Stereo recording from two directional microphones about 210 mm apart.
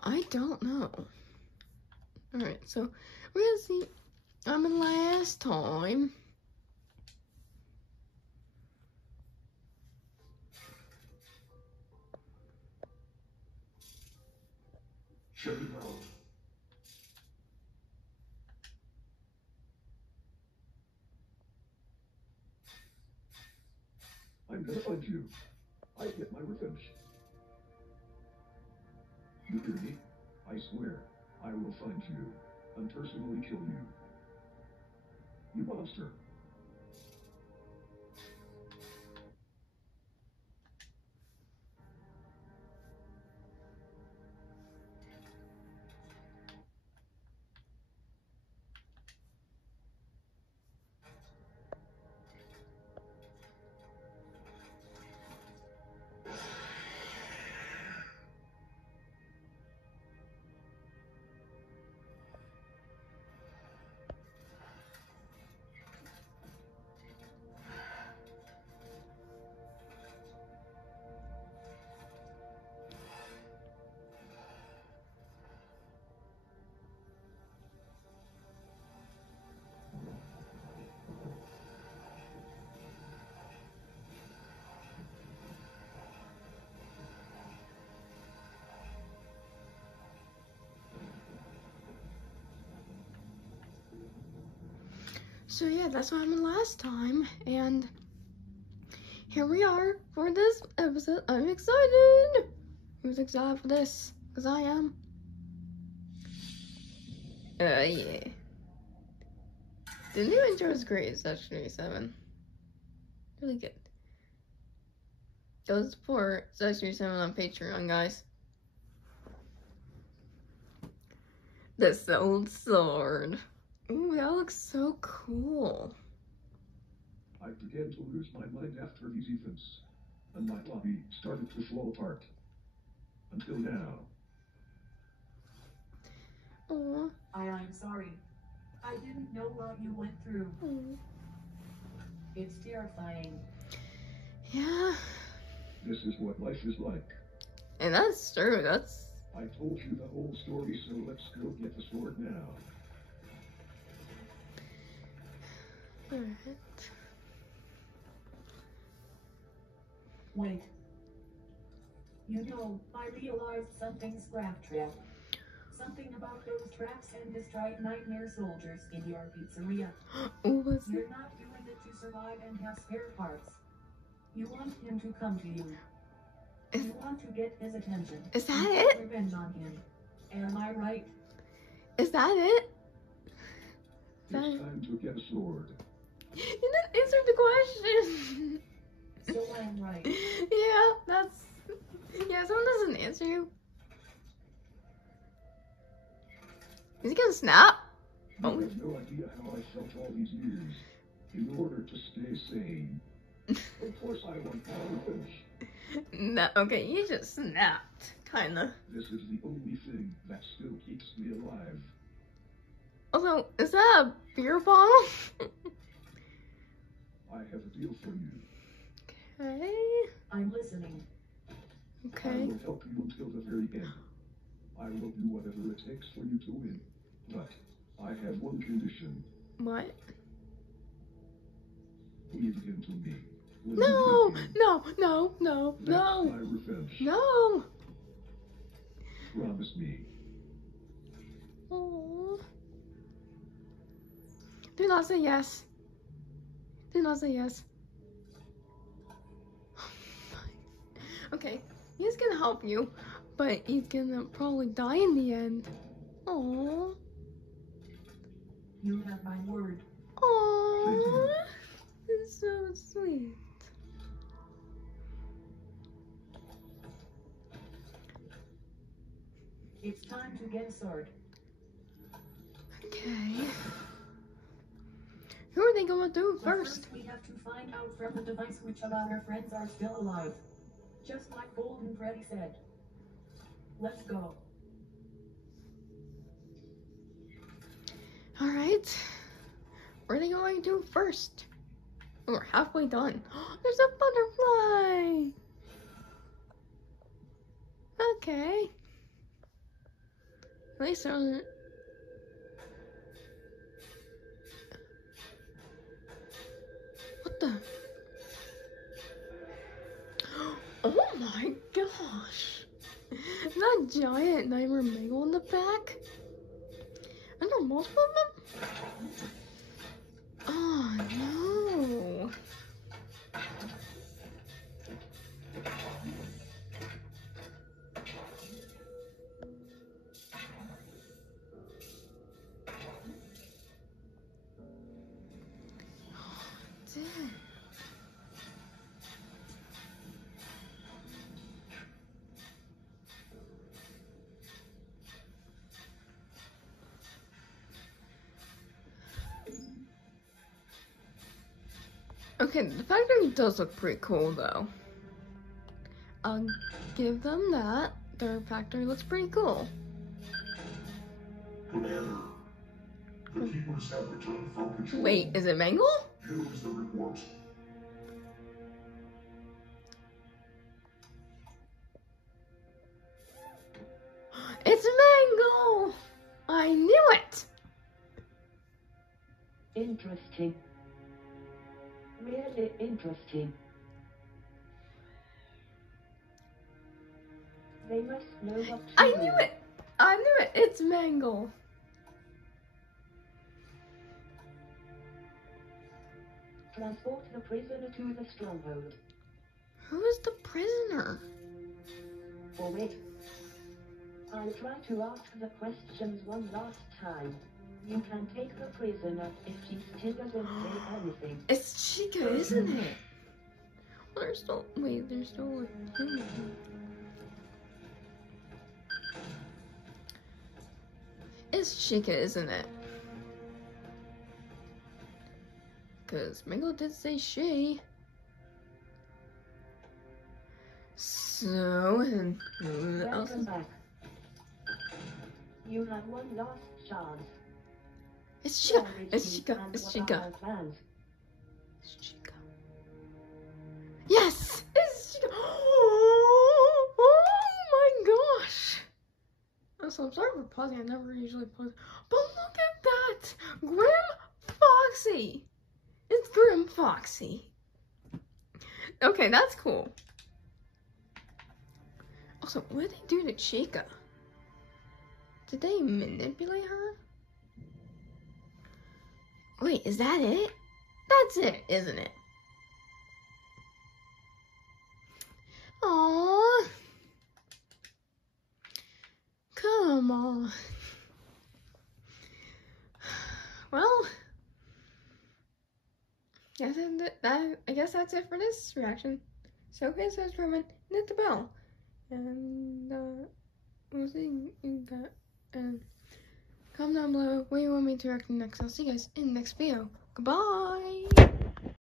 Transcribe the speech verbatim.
I don't know. Alright, so we're gonna see on the last time. I'm gonna find you. I get my revenge. You do me. I swear, I will find you and personally kill you. You monster. So yeah, that's what happened last time, and here we are for this episode. I'm excited! Who's excited for this? Because I am. Uh, yeah. The new intro is great, Section eighty-seven. Really good. Go support Section eighty-seven on Patreon, guys. The Soul Sword. Ooh, that looks so cool. I began to lose my mind after these events, and my body started to fall apart. Until now. Aww. I am sorry. I didn't know what you went through. Aww. It's terrifying. Yeah. This is what life is like. And that's true, that's... I told you the whole story, so let's go get the sword now. Alright. Wait. You know, I realized something, Scraptrap. Something about those traps and destroyed nightmare soldiers in your pizzeria. Oh, what's You're that? not doing it to survive and have spare parts. You want him to come to you. Is, you want to get his attention. Is that it? Revenge on him. Am I right? Is that it? Is that it's time to get a sword. You didn't answer the question. So I'm right. Yeah, that's... Yeah, someone doesn't answer you. Is he gonna snap? You oh. have no idea how I felt all these years in order to stay sane. Of course I want my revenge. No, okay, you just snapped, kinda. This is the only thing that still keeps me alive. Also, is that a beer bottle? I have a deal for you. Okay. I'm listening. Okay. I will help you until the very end. I will do whatever it takes for you to win. But I have one condition. What? Leave him to me. Let no! No! No! No! That's no! My revenge. No! Promise me. Aww. Do not say yes. Do not say yes. Okay, he's gonna help you, but he's gonna probably die in the end. Aww. You have my word. Aww. It's so sweet. It's time to get sword. Okay. Who are they going through first? First? We have to find out from the device which of our friends are still alive. Just like Golden Freddy said. Let's go. Alright. Where are they going to first? Oh, we're halfway done. There's a butterfly! Okay. At least there's... What the? Oh my gosh! That giant Nightmare Mangle in the back? And there are multiple of them? Oh no! Damn. Okay, the factory does look pretty cool though. I'll give them that. Their factory looks pretty cool. Commander, the keepers have returned from control. Wait, is it Mangle? Here's the report. It's Mangle! I knew it! Interesting. Really interesting. They must know what to I do. knew it! I knew it! It's Mangle. Transport the prisoner to the stronghold. Who is the prisoner? For wait. I'll try to ask the questions one last time. You can take the prisoner if she still doesn't say anything. It's Chica, isn't it? Well, there's still wait, there's still a human. It's Chica, isn't it? Cause Mangle did say she. So and who else? Welcome back. You have one last chance. It's Chica. It's Chica. It's Chica. It's Chica. Yes! It's Chica. Oh, oh my gosh. So I'm sorry for pausing. I never usually pause. But look at that! Grim Foxy! It's Grim Foxy. Okay, that's cool. Also, what did they do to Chica? Did they manipulate her? Wait, is that it? That's it, isn't it? Aww. Come on. Well, yeah, that, that, I guess that's it for this reaction. So, okay, so it's Roman, hit the bell. And, uh, we'll see that, and comment down below what you want me to react to next. I'll see you guys in the next video. Goodbye!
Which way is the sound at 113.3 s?
60° left (ahead or behind).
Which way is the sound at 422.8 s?
Centre (ahead or behind).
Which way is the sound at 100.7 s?
60° left (ahead or behind).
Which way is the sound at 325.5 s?
Centre (ahead or behind).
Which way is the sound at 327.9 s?
Centre (ahead or behind).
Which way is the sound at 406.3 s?
Centre (ahead or behind).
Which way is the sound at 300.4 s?
15° left (ahead or behind).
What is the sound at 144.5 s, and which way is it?
Music, 15° left (ahead or behind).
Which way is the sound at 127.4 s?
5° left (ahead or behind).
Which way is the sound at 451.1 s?
60° left (ahead or behind).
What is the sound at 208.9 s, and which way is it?
A man's voice, 5° left (ahead or behind).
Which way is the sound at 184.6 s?
5° left (ahead or behind).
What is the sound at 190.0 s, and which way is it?
Speech, 10° left (ahead or behind).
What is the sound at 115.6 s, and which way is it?
Speech, 60° left (ahead or behind).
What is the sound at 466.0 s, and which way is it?
Speech, 65° left (ahead or behind).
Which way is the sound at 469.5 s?
10° left (ahead or behind).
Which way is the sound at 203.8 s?
Centre (ahead or behind).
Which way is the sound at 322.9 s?
Centre (ahead or behind).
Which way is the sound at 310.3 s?
15° left (ahead or behind).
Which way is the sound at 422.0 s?
10° left (ahead or behind).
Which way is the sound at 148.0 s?
60° left (ahead or behind).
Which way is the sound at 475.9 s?
55° left (ahead or behind).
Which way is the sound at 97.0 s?
60° left (ahead or behind).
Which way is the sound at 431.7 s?
10° left (ahead or behind).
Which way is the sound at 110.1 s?
70° left (ahead or behind).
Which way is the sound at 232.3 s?
Centre (ahead or behind).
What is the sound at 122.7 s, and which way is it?
Speech, 60° left (ahead or behind).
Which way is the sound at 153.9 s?
Centre (ahead or behind).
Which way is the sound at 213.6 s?
15° left (ahead or behind).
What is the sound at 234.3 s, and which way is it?
Speech, 70° left (ahead or behind).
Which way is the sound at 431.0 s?
10° left (ahead or behind).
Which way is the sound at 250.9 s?
15° left (ahead or behind).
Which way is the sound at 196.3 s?
Centre (ahead or behind).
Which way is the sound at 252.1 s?
10° left (ahead or behind).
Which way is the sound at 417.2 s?
Centre (ahead or behind).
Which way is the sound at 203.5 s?
10° left (ahead or behind).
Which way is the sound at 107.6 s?
60° left (ahead or behind).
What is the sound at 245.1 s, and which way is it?
A woman's voice, 60° left (ahead or behind).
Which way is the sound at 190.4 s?
65° left (ahead or behind).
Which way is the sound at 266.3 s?
Centre (ahead or behind).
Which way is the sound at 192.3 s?
10° left (ahead or behind).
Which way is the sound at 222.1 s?
10° left (ahead or behind).